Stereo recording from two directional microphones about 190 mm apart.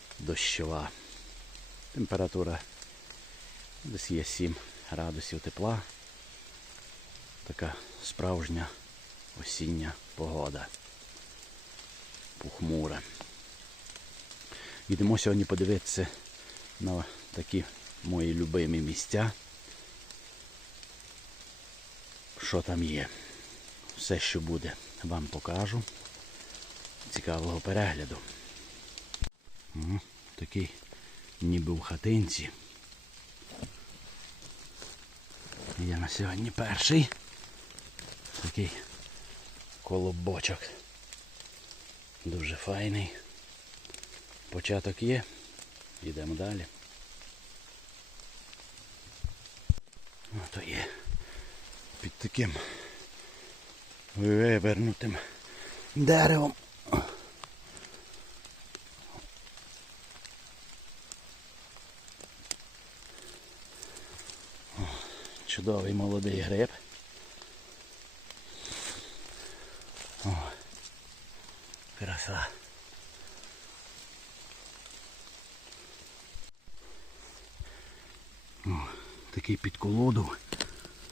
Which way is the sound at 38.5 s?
Centre (ahead or behind).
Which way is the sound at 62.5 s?
60° right (ahead or behind).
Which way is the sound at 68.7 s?
Centre (ahead or behind).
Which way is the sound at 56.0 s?
20° right (ahead or behind).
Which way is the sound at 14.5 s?
Centre (ahead or behind).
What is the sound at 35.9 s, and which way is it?
Speech, centre (ahead or behind).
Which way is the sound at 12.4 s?
5° left (ahead or behind).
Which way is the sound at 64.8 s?
Centre (ahead or behind).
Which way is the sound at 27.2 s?
Centre (ahead or behind).